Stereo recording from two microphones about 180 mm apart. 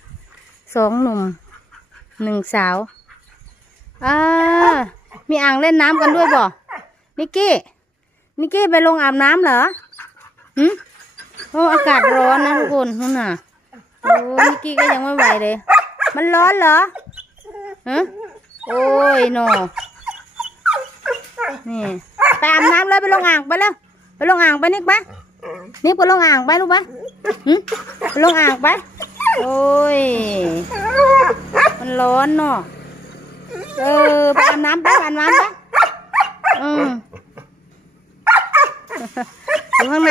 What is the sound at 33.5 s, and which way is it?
Dog, 5° right (ahead or behind).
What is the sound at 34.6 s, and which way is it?
Speech, 10° left (ahead or behind).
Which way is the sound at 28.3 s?
15° left (ahead or behind).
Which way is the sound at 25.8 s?
20° left (ahead or behind).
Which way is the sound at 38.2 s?
10° right (ahead or behind).